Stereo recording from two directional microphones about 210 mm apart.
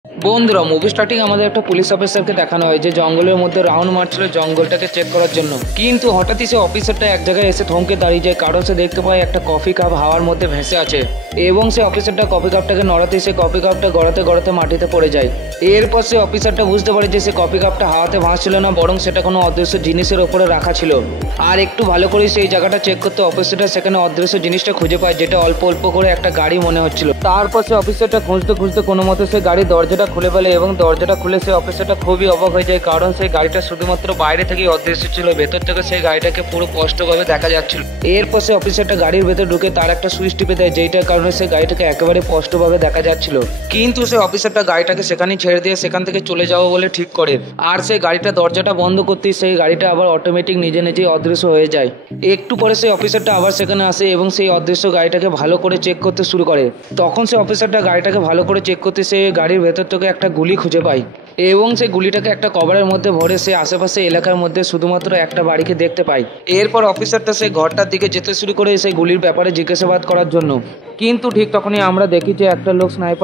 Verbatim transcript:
বন্ধুরা movie starting আমাদের একটা পুলিশ অফিসারকে দেখানো হয় যে জঙ্গলের মধ্যে রাউন্ড মারছিল জঙ্গলটাকে চেক করার জন্য, কিন্তু হঠাৎই সে অফিসারটা এক জায়গায় এসে থমকে দাঁড়িয়ে যায় কারণ সে দেখতে পায় একটা কফি কাপ হাওয়ার মধ্যে ভেসে আছে এবং সে অফিসারটা কফি কাপটাকে নড়াতে সে কফি কাপটা গড়াতে গড়াতে মাটিতে পড়ে যায়। এরপর সে অফিসারটা বুঝতে পারে যে সে কফি কাপটা হাওয়াতে ভাসছিল না, বরং সেটা কোনো অদৃশ্য জিনিসের ওপরে রাখা ছিল। আর একটু ভালো করে সেই জায়গাটা চেক করতে অফিসারটা সেখানে অদৃশ্য জিনিসটা খুঁজে পায় যেটা অল্প অল্প করে একটা গাড়ি মনে হচ্ছিল। তারপর সে অফিসারটা খুঁজতে খুঁজতে কোনো মতো সে গাড়ির দরজাটা খুলে ফেলে এবং দরজাটা খুলে সে অফিসারটা খুবই অবাক হয়ে যায় কারণ সেই গাড়িটা শুধুমাত্র বাইরে থেকেই অদৃশ্য ছিল, ভেতর থেকে সেই গাড়িটাকে পুরো স্পষ্টভাবে দেখা যাচ্ছিল। এরপর সে অফিসারটা গাড়ির ভেতর ঢুকে তার একটা সুইচ টিপে দেয় যেটার কারণে সে গাড়িটাকে একেবারে স্পষ্টভাবে দেখা যাচ্ছিল, কিন্তু সে অফিসারটা গাড়িটাকে সেখানেই ছেড়ে দিয়ে সেখান থেকে চলে যাবো বলে ঠিক করে। আর সেই গাড়িটা দরজাটা বন্ধ করতেই সেই গাড়িটা আবার অটোমেটিক নিজে নিজেই অদৃশ্য হয়ে যায়। একটু পরে সেই অফিসারটা আবার সেখানে আসে এবং সেই অদৃশ্য গাড়িটাকে ভালো করে চেক করতে শুরু করে। তখন সে অফিসারটা গাড়িটাকে ভালো করে চেক করতে সে গাড়ির ভেতর থেকে একটা গুলি খুঁজে পায় এবং সেই গুলিটাকে একটা কভারের মধ্যে ভরে সে আশেপাশে এলাকার মধ্যে শুধুমাত্র একটা বাড়িকে দেখতে পায়। এরপর অফিসারটা সেই ঘরটার দিকে যেতে শুরু করে সেই গুলির ব্যাপারে জিজ্ঞাসাবাদ করার জন্য, কিন্তু ঠিক তখনই আমরা দেখি যে একটা লোক স্নাইপার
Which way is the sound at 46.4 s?
35° right (ahead or behind).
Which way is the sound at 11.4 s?
35° right (ahead or behind).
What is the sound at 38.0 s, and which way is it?
Speech, 35° right (ahead or behind).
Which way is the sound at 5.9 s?
35° right (ahead or behind).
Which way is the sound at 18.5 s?
35° right (ahead or behind).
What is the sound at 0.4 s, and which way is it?
Speech, 35° right (ahead or behind).